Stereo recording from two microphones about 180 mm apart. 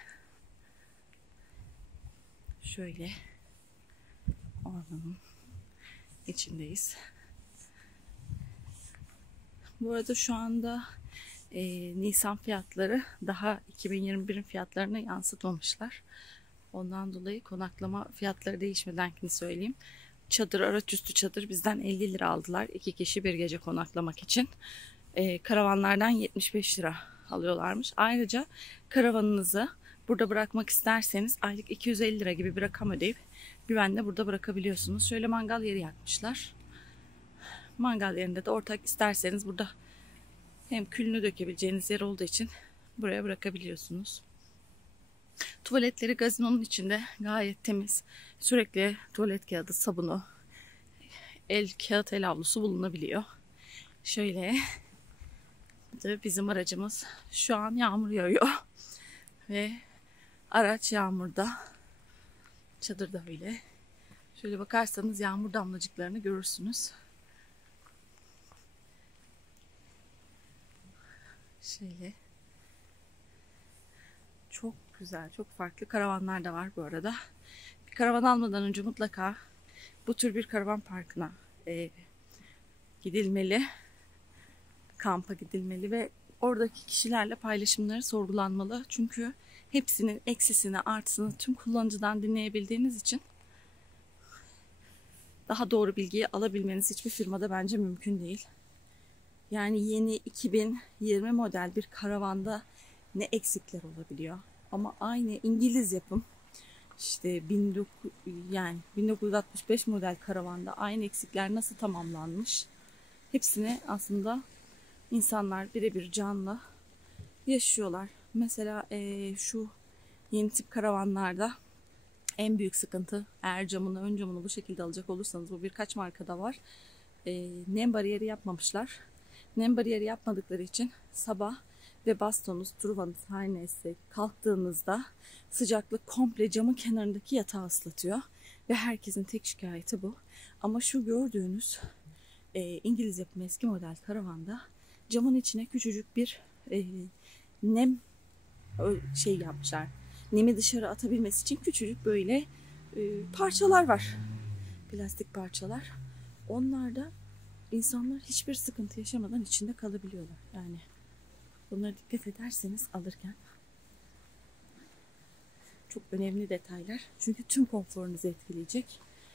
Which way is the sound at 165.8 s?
5° left (ahead or behind).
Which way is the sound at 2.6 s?
10° right (ahead or behind).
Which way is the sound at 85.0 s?
10° right (ahead or behind).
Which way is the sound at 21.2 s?
10° right (ahead or behind).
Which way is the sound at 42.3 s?
10° right (ahead or behind).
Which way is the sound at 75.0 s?
15° right (ahead or behind).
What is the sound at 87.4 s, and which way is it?
Speech, centre (ahead or behind).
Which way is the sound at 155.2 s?
Centre (ahead or behind).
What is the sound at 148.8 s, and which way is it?
Speech, centre (ahead or behind).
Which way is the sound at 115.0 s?
Centre (ahead or behind).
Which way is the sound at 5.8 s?
5° right (ahead or behind).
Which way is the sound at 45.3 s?
5° right (ahead or behind).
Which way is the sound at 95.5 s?
5° right (ahead or behind).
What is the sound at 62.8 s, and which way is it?
Speech, centre (ahead or behind).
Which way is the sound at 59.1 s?
Centre (ahead or behind).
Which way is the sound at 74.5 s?
15° right (ahead or behind).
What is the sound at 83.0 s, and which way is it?
Speech, 5° right (ahead or behind).